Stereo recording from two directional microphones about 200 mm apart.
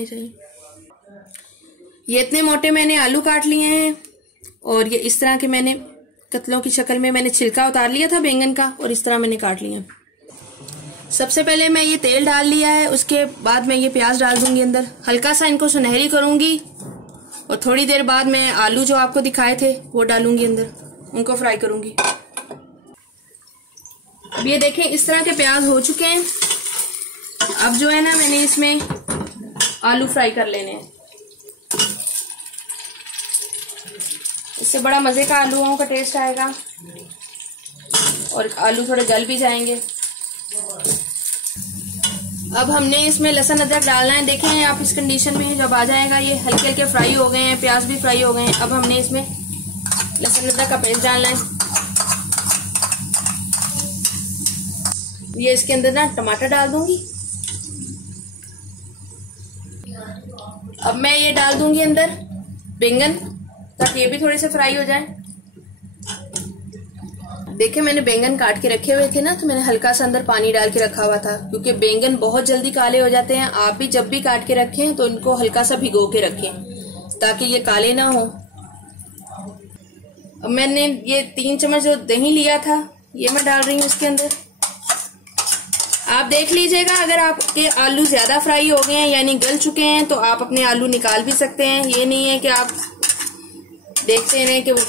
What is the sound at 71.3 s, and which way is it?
A woman's voice, 50° left (ahead or behind).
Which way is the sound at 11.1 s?
50° right (ahead or behind).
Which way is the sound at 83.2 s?
35° left (ahead or behind).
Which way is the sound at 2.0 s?
35° left (ahead or behind).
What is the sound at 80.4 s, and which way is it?
A woman's voice, 40° left (ahead or behind).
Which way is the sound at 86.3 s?
40° left (ahead or behind).